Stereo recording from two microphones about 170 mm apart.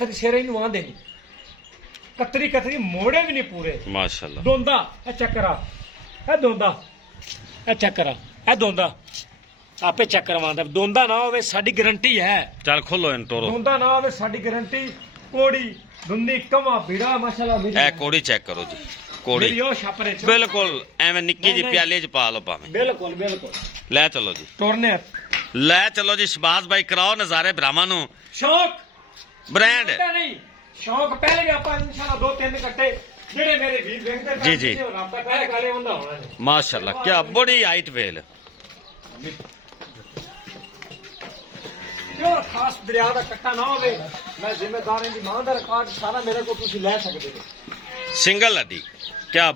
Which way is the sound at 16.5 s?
65° right (ahead or behind).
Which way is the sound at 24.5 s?
65° right (ahead or behind).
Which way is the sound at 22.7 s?
45° right (ahead or behind).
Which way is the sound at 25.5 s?
Centre (ahead or behind).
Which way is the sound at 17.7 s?
Centre (ahead or behind).